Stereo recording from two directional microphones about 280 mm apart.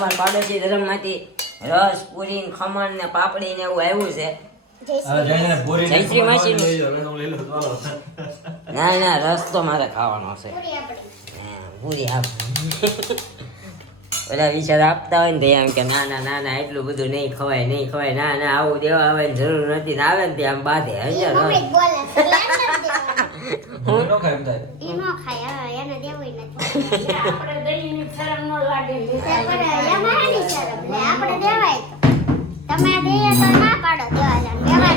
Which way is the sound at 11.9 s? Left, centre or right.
Right.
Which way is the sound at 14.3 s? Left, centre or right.
Centre.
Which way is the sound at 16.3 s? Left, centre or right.
Centre.